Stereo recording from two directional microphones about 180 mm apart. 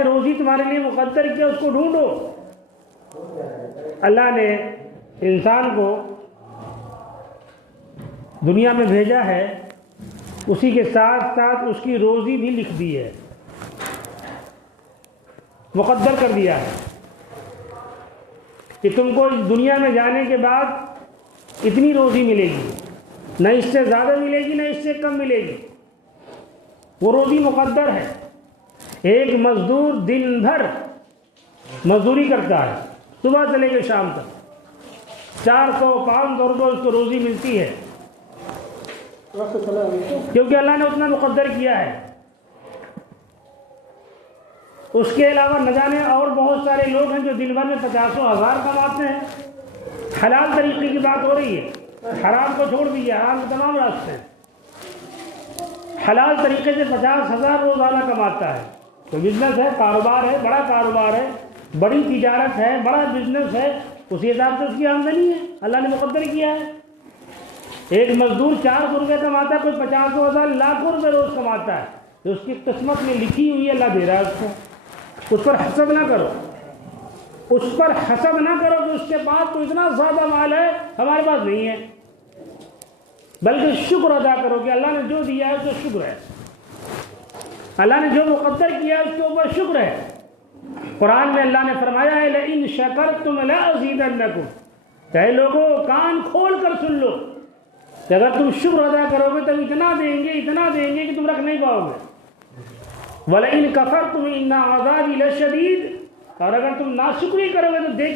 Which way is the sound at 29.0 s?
55° left (ahead or behind).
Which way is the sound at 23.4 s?
65° left (ahead or behind).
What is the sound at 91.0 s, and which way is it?
A man's voice, 60° left (ahead or behind).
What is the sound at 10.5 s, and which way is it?
A man's voice, 55° left (ahead or behind).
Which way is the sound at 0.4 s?
60° left (ahead or behind).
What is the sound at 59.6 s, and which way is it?
A man's voice, 45° left (ahead or behind).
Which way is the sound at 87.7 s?
65° left (ahead or behind).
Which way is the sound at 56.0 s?
50° left (ahead or behind).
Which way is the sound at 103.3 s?
60° left (ahead or behind).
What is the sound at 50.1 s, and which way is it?
A man's voice, 55° left (ahead or behind).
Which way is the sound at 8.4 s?
55° left (ahead or behind).